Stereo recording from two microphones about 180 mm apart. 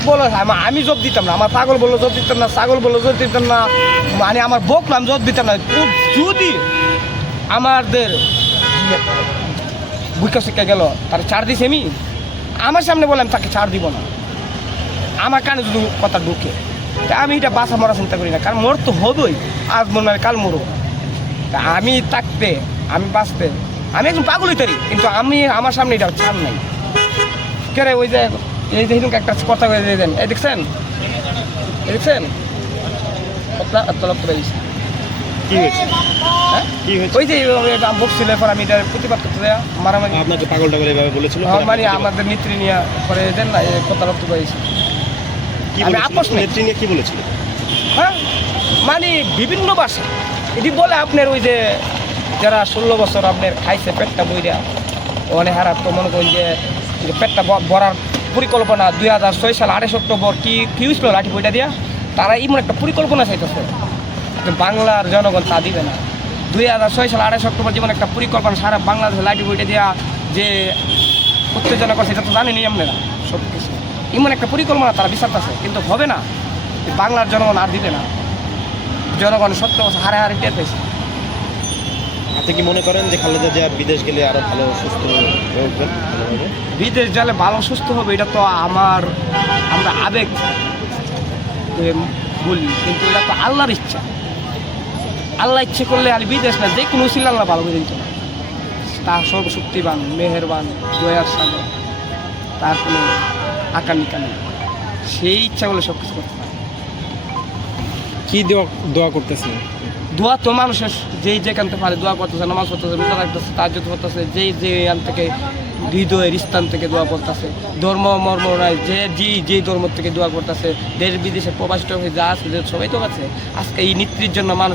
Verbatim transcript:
বলে আমি জব দিতাম না, আমার পাগল বললো জব দিতাম না, ছাগল বললো জব দিতাম না, মানে আমার বকলো আমি জব দিতাম না। যদি আমাদের বুঝা শিক্ষা গেল তার ছাড় দিছি আমি, আমার সামনে বলে আমি তাকে ছাড় দিব না, আমার কানে যদি কথা ঢুকে তা আমি এটা বাসা মরা চিন্তা করি না, কারণ মোর তো হবেই, আজ মনে হয় কাল মরো। তা আমি থাকতে আমি বাঁচতে আমি একজন পাগলই তারি, কিন্তু আমি আমার সামনে এটা ছাড় নাই। কেরে ওই যে এই যে একটা কথা বলে দেন, এই দেখছেন এই দেখছেন তলব করে দিয়েছি কি হয়েছে? হ্যাঁ ওই যে বকছিল, এরপর আমি এটা প্রতিবাদ করতে দেয়া মারামারি আপনাকে পাগল টাগল এভাবে বলেছিল, মানে আমাদের নেত্রী নিয়ে পরে দেন না এই কথা রক্ত পাইছি। আমি আপোষ নেত্রী নিয়ে কি বলেছিল? হ্যাঁ মানে বিভিন্ন ভাষা এটি বলে আপনার ওই যে যারা ষোলো বছর আপনার খাইছে পেটটা বইরা অনেক হারাত, তো মনে করেন যে পেটটা ভরার পরিকল্পনা দুই হাজার ছয় সাল আঠাশ অক্টোবর কি কি হয়েছিল লাঠি বইটা দিয়া, তারা এমন একটা পরিকল্পনা চাইতেছে বাংলার জনগণ তা দিবে না। দুই হাজার ছয় সাল আঠাশ অক্টোবর যেমন একটা পরিকল্পনা সারা বাংলাদেশে লাঠি বইটা দেওয়া যে উত্তেজনা করছে, এটা তো জানেনি আপনারা সব কিছু, এমন একটা পরিকল্পনা তারা বিচারতেছে, কিন্তু হবে না, বাংলার জনগণ আর দিবে না, জনগণ সত্তর বছর হারে হারে টের পেয়েছে। আপনি কি মনে করেন যে খালেদা জিয়া বিদেশ গেলে আরও ভালো সুস্থ হয়ে উঠবেন? বিদেশ গেলে ভালো সুস্থ হবে এটা তো আমার আমরা আবেগ বলি, কিন্তু এটা তো আল্লাহর ইচ্ছা, আল্লাহ ইচ্ছে করলে আর বিদেশ না যে কোনো ছিল আল্লাহ ভালো করে দিত না, তার সর্বশক্তিবান মেহেরবান দয়ার সাগর, তার কোনো আকাঙ্ক্ষা নেই, সেই ইচ্ছা করলে সব কিছু করতে পারে। কী দোয়া দোয়া করতেছে? দোয়া তো মানুষের যেই যেখানতে পারে দোয়া করতেছে, নামাজ পড়তেছে, রোজা রাখতেছে, তাহাজ্জুদ করতেছে, যেই যে এখান থেকে হৃদয়ের স্থান থেকে দোয়া করতেছে, ধর্ম মর্ম নয়, যে যেই যেই ধর্ম থেকে দোয়া করতেছে, দেশ বিদেশে প্রবাসী যা আছে যে সবাই তো আছে। আজকে এই নেত্রীর জন্য মানুষ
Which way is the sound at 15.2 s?
5° left (ahead or behind).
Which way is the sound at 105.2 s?
10° left (ahead or behind).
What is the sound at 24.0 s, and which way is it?
Speech, 10° left (ahead or behind).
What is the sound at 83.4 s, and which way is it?
Speech, 65° left (ahead or behind).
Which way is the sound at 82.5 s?
60° left (ahead or behind).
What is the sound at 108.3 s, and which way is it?
Speech, 55° left (ahead or behind).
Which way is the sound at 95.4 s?
10° left (ahead or behind).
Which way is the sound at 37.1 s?
10° left (ahead or behind).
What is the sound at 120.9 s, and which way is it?
A man's voice, 10° left (ahead or behind).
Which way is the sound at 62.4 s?
5° left (ahead or behind).